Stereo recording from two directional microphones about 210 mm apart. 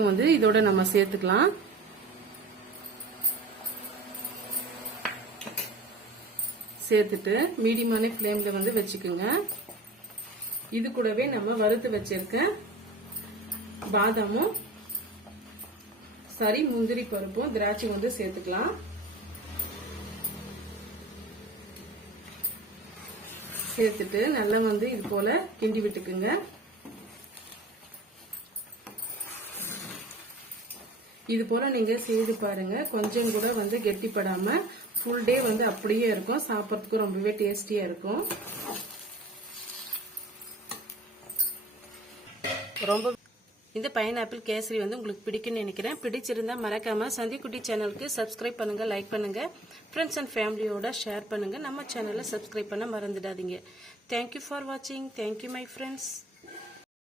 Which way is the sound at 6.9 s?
55° right (ahead or behind).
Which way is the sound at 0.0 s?
55° right (ahead or behind).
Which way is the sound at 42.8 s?
Centre (ahead or behind).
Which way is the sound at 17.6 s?
40° right (ahead or behind).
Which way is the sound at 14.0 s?
50° right (ahead or behind).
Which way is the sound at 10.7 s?
45° right (ahead or behind).